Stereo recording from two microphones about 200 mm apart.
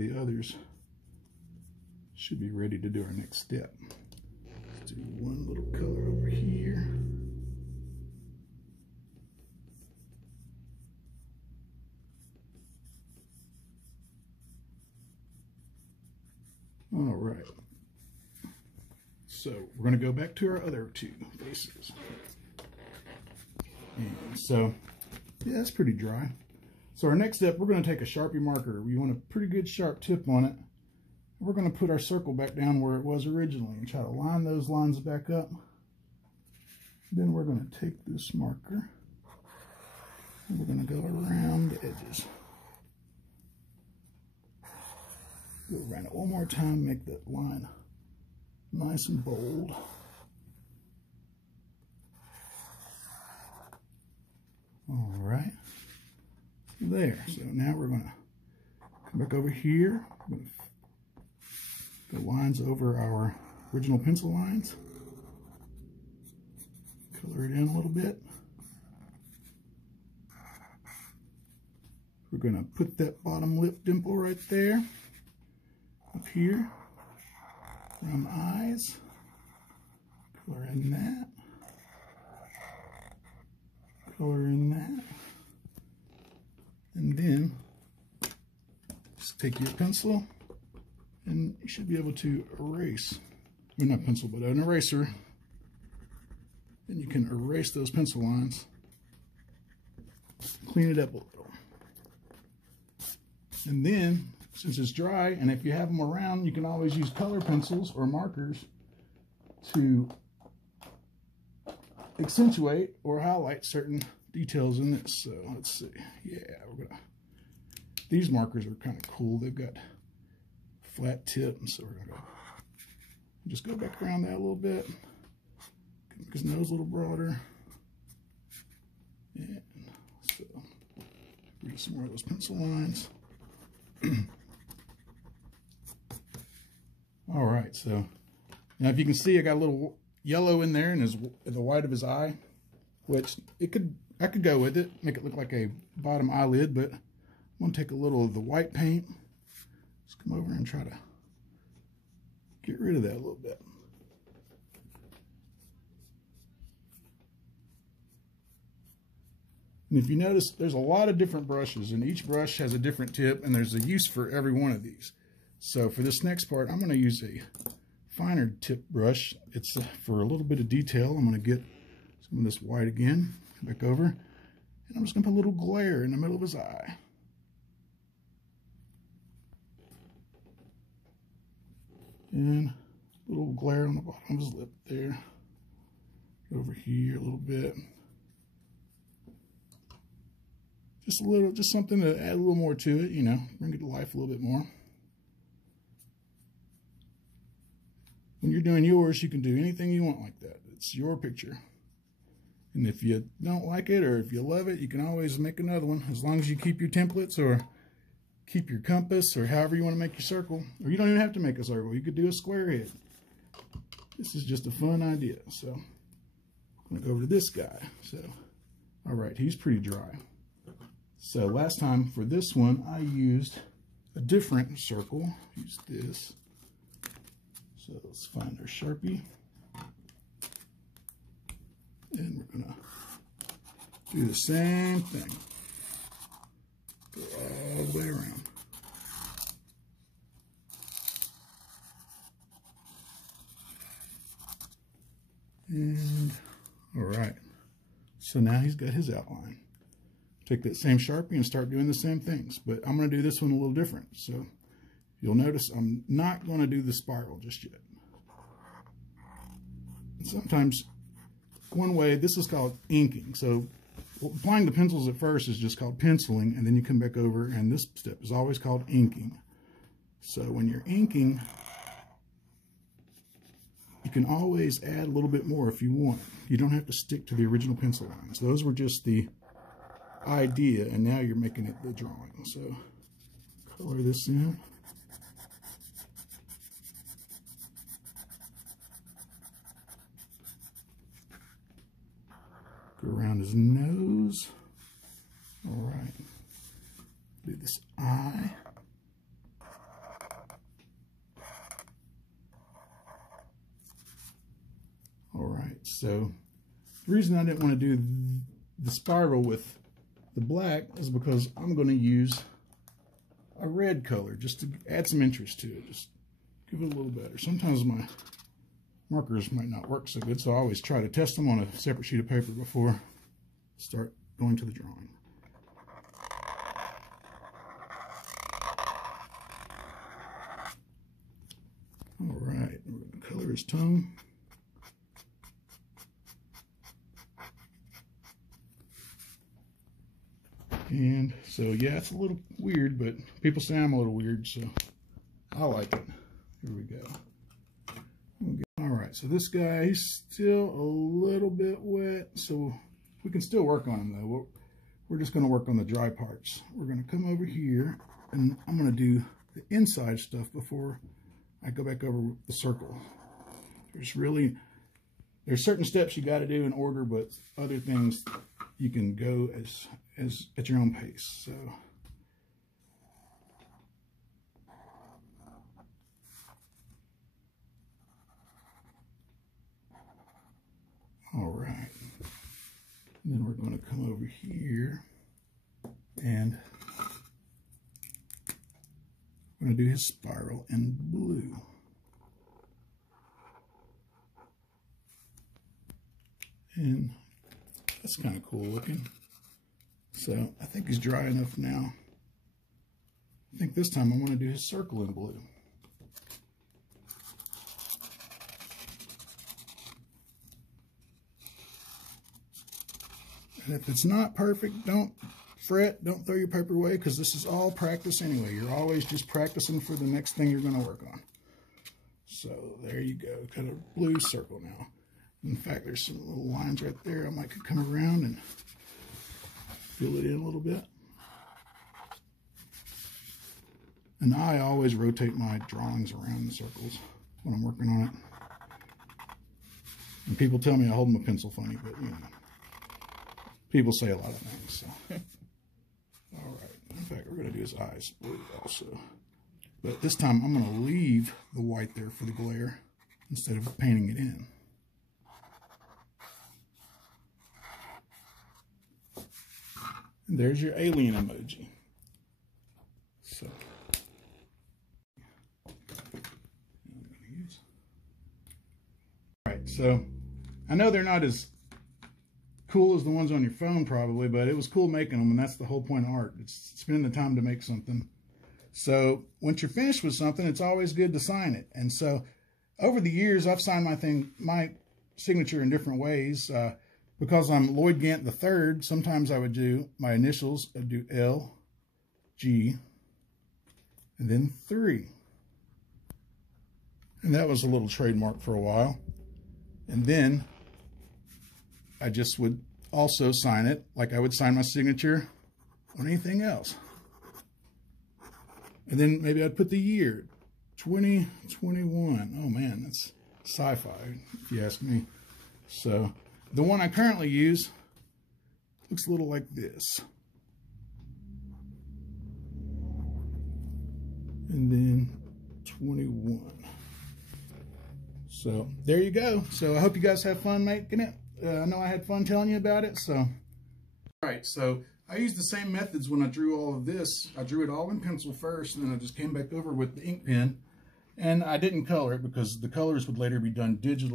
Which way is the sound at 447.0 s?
50° left (ahead or behind).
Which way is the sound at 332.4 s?
50° left (ahead or behind).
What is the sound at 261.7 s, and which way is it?
Speech, 55° left (ahead or behind).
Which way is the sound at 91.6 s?
50° left (ahead or behind).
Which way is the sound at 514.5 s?
55° left (ahead or behind).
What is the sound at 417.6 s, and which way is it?
Speech, 80° left.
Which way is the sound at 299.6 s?
10° right (ahead or behind).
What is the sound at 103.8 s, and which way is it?
Speech, 40° left (ahead or behind).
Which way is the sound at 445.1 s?
5° right (ahead or behind).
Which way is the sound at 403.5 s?
45° left (ahead or behind).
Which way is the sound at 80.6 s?
45° left (ahead or behind).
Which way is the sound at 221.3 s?
45° left (ahead or behind).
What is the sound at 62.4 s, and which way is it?
Speech, 50° left (ahead or behind).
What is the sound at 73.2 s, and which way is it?
Speech, 65° left (ahead or behind).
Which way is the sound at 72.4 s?
50° left (ahead or behind).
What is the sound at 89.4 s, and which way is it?
Speech, 55° left (ahead or behind).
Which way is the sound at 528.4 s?
35° left (ahead or behind).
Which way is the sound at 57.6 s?
55° left (ahead or behind).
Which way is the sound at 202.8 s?
55° left (ahead or behind).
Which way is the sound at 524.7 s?
40° left (ahead or behind).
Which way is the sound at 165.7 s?
50° left (ahead or behind).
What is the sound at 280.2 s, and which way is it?
Speech, 45° left (ahead or behind).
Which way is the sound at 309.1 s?
50° left (ahead or behind).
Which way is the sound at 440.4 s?
45° left (ahead or behind).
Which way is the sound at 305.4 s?
50° left (ahead or behind).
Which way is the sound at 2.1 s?
40° left (ahead or behind).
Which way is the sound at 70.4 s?
Centre (ahead or behind).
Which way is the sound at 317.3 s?
50° left (ahead or behind).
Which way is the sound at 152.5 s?
55° left (ahead or behind).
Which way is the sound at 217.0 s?
50° left (ahead or behind).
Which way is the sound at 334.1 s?
5° left (ahead or behind).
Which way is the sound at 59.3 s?
50° left (ahead or behind).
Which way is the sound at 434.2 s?
45° left (ahead or behind).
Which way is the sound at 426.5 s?
70° left (ahead or behind).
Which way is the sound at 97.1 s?
50° left (ahead or behind).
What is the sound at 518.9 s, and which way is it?
Speech, 50° left (ahead or behind).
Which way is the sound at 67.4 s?
60° left (ahead or behind).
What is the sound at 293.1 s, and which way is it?
Speech, 55° left (ahead or behind).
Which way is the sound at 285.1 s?
Centre (ahead or behind).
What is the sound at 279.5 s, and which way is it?
Dog, 10° right (ahead or behind).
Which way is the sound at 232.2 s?
50° left (ahead or behind).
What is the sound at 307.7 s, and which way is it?
Speech, 50° left (ahead or behind).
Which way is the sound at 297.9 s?
55° left (ahead or behind).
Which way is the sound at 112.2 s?
20° left (ahead or behind).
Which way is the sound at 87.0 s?
55° left (ahead or behind).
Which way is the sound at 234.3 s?
50° left (ahead or behind).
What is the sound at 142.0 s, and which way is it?
Speech, 40° left (ahead or behind).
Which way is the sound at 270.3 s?
50° left (ahead or behind).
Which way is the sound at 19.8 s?
50° left (ahead or behind).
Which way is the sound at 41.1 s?
45° left (ahead or behind).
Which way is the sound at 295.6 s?
50° left (ahead or behind).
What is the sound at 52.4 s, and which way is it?
Dog, 10° right (ahead or behind).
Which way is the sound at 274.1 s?
50° left (ahead or behind).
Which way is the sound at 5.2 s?
45° left (ahead or behind).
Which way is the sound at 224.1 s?
50° left (ahead or behind).